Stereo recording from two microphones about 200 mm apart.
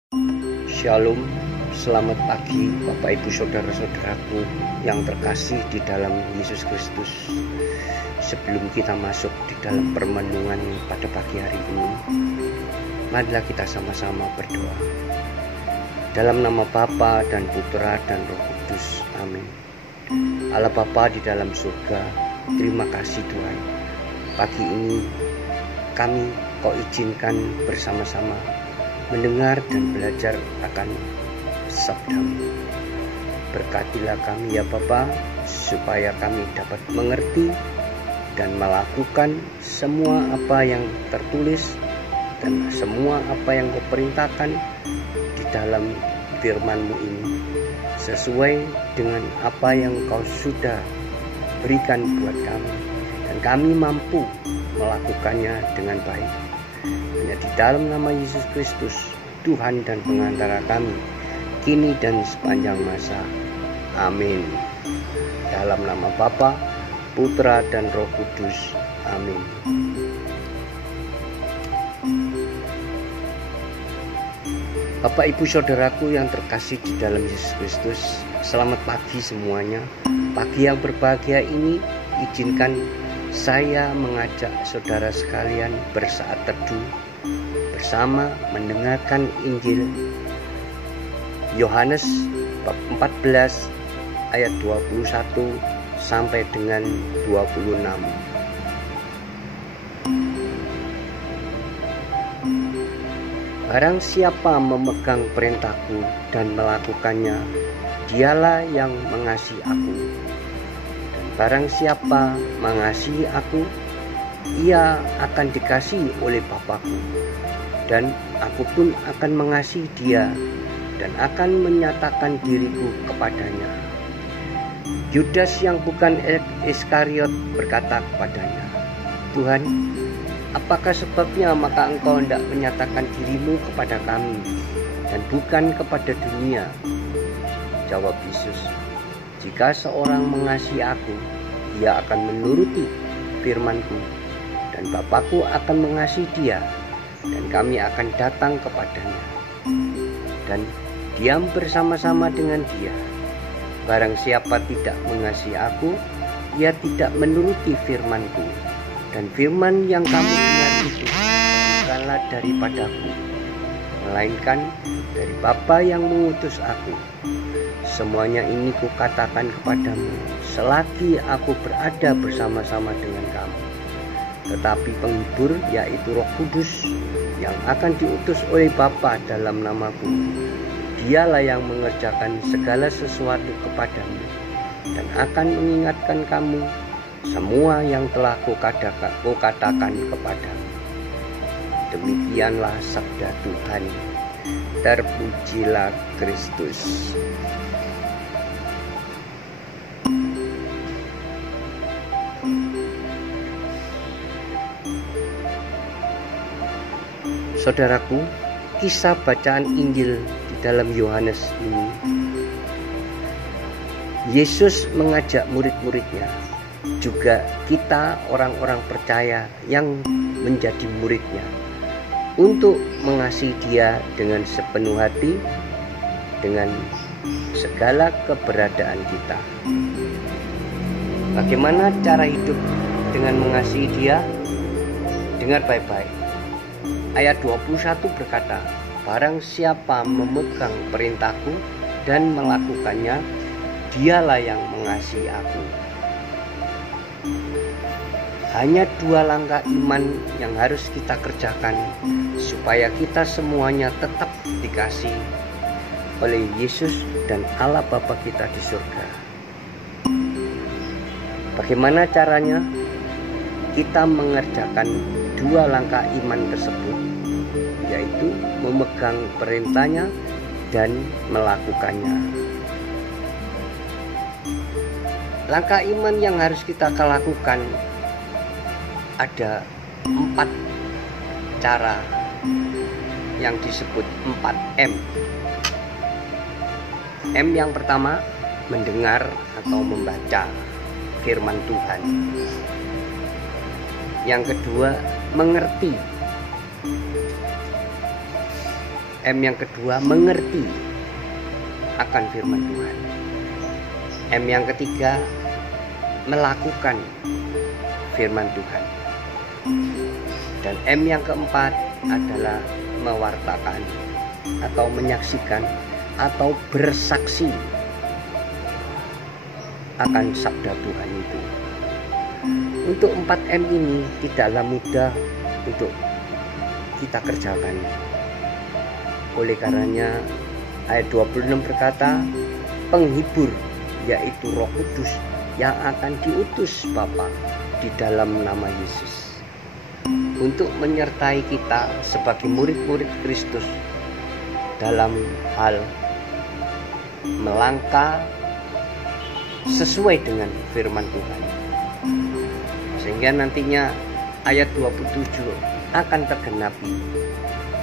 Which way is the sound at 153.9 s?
10° left (ahead or behind).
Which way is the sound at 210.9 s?
15° left (ahead or behind).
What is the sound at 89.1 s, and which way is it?
Speech, 15° left (ahead or behind).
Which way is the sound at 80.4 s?
15° left (ahead or behind).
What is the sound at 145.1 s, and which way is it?
Speech, 10° left (ahead or behind).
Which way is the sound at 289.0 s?
10° left (ahead or behind).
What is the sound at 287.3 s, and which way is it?
Speech, 5° left (ahead or behind).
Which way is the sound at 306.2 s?
5° left (ahead or behind).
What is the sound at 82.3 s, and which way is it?
Speech, 15° left (ahead or behind).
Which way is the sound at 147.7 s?
5° left (ahead or behind).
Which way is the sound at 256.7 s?
10° left (ahead or behind).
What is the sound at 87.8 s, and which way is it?
Speech, 15° left (ahead or behind).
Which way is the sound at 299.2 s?
5° left (ahead or behind).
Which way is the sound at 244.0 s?
10° left (ahead or behind).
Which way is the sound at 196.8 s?
15° left (ahead or behind).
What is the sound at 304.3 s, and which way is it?
Speech, 5° left (ahead or behind).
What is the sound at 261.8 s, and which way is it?
Speech, 10° left (ahead or behind).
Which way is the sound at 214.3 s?
15° left (ahead or behind).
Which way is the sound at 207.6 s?
15° left (ahead or behind).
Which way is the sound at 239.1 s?
5° left (ahead or behind).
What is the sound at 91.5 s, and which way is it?
Speech, 15° left (ahead or behind).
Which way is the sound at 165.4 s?
10° left (ahead or behind).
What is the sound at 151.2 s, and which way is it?
Speech, 10° left (ahead or behind).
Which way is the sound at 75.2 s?
20° left (ahead or behind).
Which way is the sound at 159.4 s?
10° left (ahead or behind).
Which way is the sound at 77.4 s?
15° left (ahead or behind).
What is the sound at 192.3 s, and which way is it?
Speech, 10° left (ahead or behind).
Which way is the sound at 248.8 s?
5° left (ahead or behind).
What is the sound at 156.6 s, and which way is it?
Speech, 10° left (ahead or behind).